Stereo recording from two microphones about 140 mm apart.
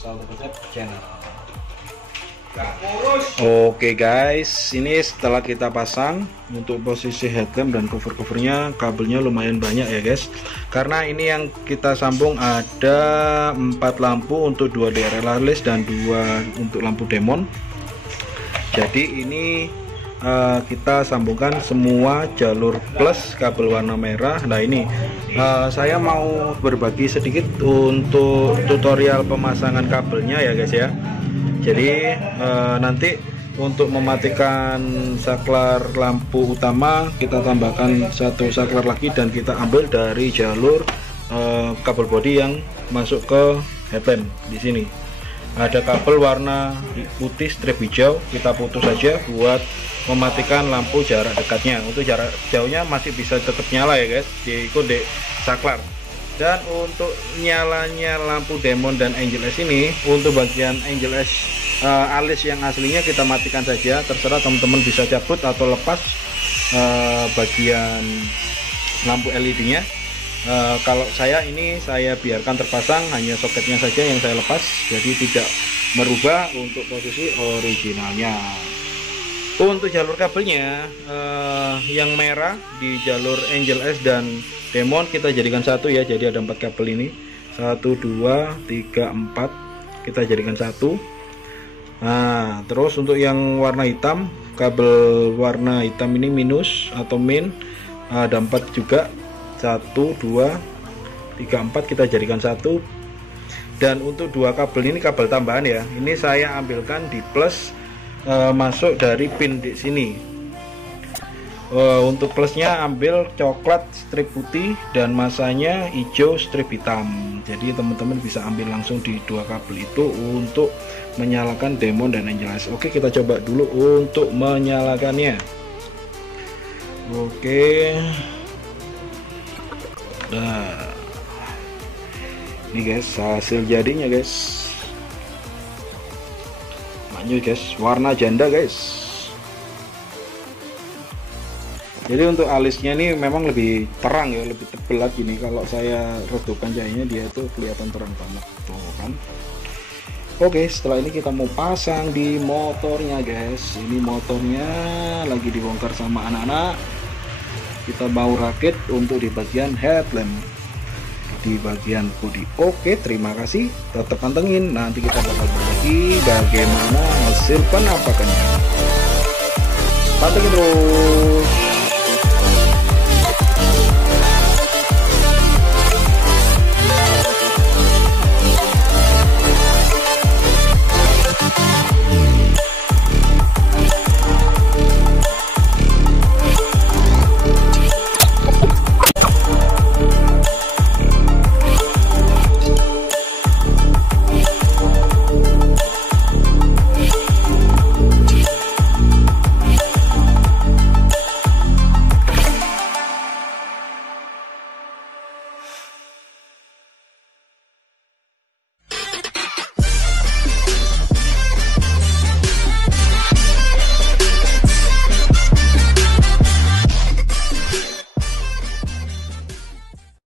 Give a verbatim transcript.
Oke guys, ini setelah kita pasang untuk posisi headlamp dan cover-covernya, kabelnya lumayan banyak ya guys, karena ini yang kita sambung ada empat lampu untuk dua D R L list dan dua untuk lampu demon. Jadi ini uh, kita sambungkan semua jalur plus kabel warna merah. Nah ini uh, saya mau berbagi sedikit untuk tutorial pemasangan kabelnya ya guys ya. Jadi uh, nanti untuk mematikan saklar lampu utama kita tambahkan satu saklar lagi dan kita ambil dari jalur uh, kabel body yang masuk ke headlamp. Di sini ada kabel warna putih strip hijau, kita putus saja buat mematikan lampu jarak dekatnya. Untuk jarak jauhnya masih bisa tetap nyala ya guys, diikut di saklar. Dan untuk nyalanya lampu demon dan angel S ini, untuk bagian angel S uh, alis yang aslinya kita matikan saja, terserah teman-teman bisa cabut atau lepas uh, bagian lampu L E D nya. Uh, kalau saya ini saya biarkan terpasang, hanya soketnya saja yang saya lepas, jadi tidak merubah untuk posisi originalnya. Untuk jalur kabelnya uh, yang merah di jalur angel S dan demon kita jadikan satu ya, jadi ada empat kabel ini, satu dua tiga empat, kita jadikan satu. Nah terus untuk yang warna hitam, kabel warna hitam ini minus atau min, ada empat juga, satu dua tiga empat, kita jadikan satu. Dan untuk dua kabel ini kabel tambahan ya, ini saya ambilkan di plus, uh, masuk dari pin di sini. Uh, untuk plusnya ambil coklat strip putih dan masanya hijau strip hitam. Jadi teman-teman bisa ambil langsung di dua kabel itu untuk menyalakan demon dan angel S. Oke, kita coba dulu untuk menyalakannya. Oke, nah ini guys hasil jadinya guys, maknya guys warna janda guys. Jadi untuk alisnya ini memang lebih terang ya, lebih tebal lagi nih. Kalau saya redupkan cahayanya dia itu kelihatan terang banget tuh kan. Oke, setelah ini kita mau pasang di motornya guys. Ini motornya lagi dibongkar sama anak-anak. Kita mau rakit untuk di bagian headlamp, di bagian bodi. Oke, terima kasih, tetap pantengin, nanti kita bakal berbagi bagaimana hasil penampakannya. Pantengin terus.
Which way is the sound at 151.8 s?
15° left (ahead or behind).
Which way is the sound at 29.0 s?
15° left (ahead or behind).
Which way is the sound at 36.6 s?
30° left (ahead or behind).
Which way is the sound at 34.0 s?
25° left (ahead or behind).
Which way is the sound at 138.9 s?
40° left (ahead or behind).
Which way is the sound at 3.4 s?
5° left (ahead or behind).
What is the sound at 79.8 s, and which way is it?
Speech, 20° left (ahead or behind).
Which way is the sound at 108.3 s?
10° left (ahead or behind).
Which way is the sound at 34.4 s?
15° left (ahead or behind).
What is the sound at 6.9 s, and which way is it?
Speech, centre (ahead or behind).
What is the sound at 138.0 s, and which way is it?
Speech, 15° left (ahead or behind).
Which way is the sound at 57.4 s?
10° left (ahead or behind).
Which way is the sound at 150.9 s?
10° right (ahead or behind).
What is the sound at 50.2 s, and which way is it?
Speech, 5° right (ahead or behind).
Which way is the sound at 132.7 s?
15° left (ahead or behind).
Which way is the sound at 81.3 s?
25° left (ahead or behind).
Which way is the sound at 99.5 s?
20° left (ahead or behind).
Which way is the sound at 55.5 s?
Centre (ahead or behind).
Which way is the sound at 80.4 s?
45° left (ahead or behind).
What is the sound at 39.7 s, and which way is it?
Speech, 15° left (ahead or behind).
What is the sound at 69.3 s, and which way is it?
Speech, 25° left (ahead or behind).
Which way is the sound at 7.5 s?
15° left (ahead or behind).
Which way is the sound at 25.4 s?
20° left (ahead or behind).